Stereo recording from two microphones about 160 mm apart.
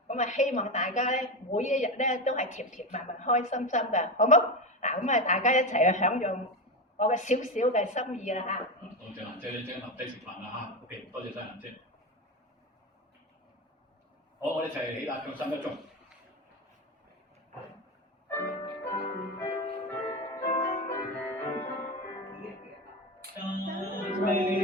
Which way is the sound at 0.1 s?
50° left (ahead or behind).